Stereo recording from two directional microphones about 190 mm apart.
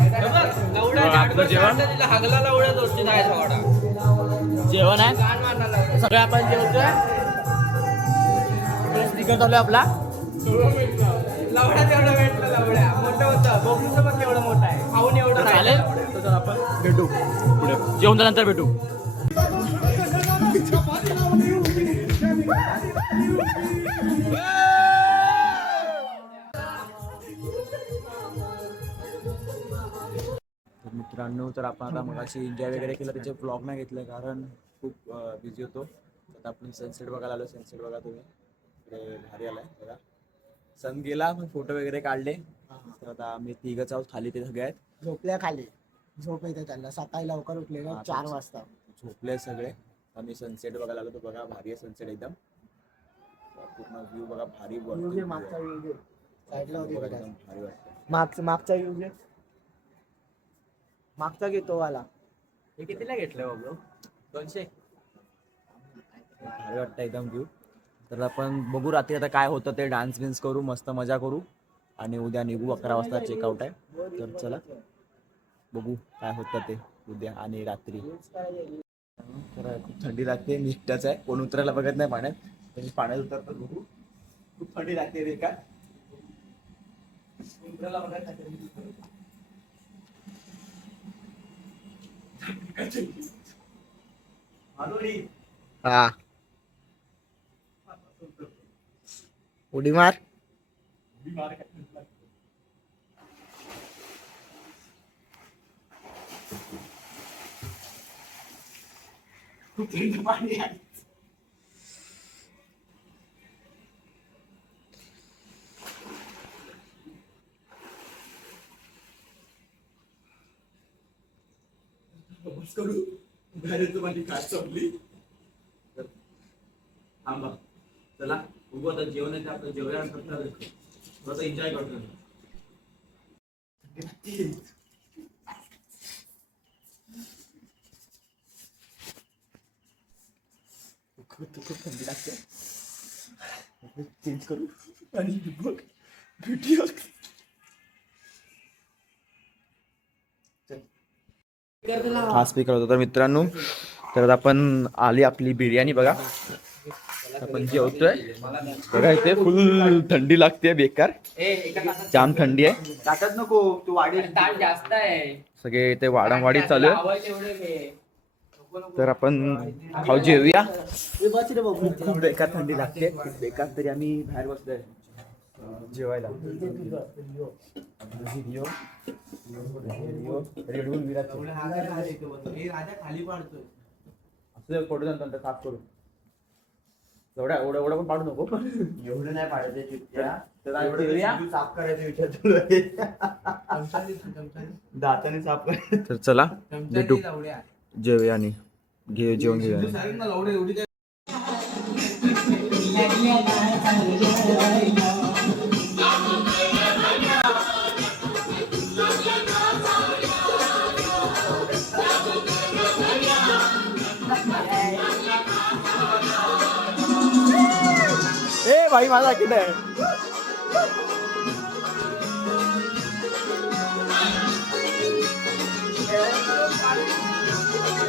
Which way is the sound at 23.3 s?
45° right (ahead or behind).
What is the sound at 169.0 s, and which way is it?
A man's voice, centre (ahead or behind).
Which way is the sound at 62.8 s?
5° right (ahead or behind).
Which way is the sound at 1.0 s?
Centre (ahead or behind).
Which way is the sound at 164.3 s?
50° right (ahead or behind).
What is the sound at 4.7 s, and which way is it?
Speech, 30° right (ahead or behind).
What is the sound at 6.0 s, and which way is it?
Music, 30° right (ahead or behind).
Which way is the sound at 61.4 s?
5° left (ahead or behind).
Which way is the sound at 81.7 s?
5° right (ahead or behind).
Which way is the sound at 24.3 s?
5° right (ahead or behind).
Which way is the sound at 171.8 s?
35° right (ahead or behind).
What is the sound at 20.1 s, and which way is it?
Music, 30° left (ahead or behind).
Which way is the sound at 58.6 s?
35° right (ahead or behind).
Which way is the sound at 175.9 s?
Centre (ahead or behind).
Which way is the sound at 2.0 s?
50° right (ahead or behind).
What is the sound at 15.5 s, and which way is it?
Speech, 35° right (ahead or behind).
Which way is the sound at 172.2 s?
20° right (ahead or behind).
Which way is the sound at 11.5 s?
60° left (ahead or behind).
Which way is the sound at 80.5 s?
30° right (ahead or behind).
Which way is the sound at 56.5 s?
35° left (ahead or behind).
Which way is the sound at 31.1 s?
5° right (ahead or behind).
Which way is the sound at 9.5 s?
10° right (ahead or behind).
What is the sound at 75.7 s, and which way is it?
A man's voice, 10° right (ahead or behind).